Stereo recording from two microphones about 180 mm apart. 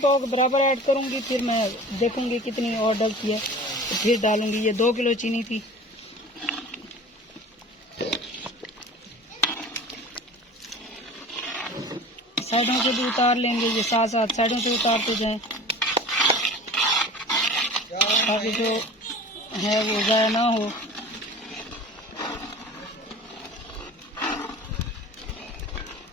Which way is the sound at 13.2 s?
40° left (ahead or behind).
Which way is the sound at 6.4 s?
5° left (ahead or behind).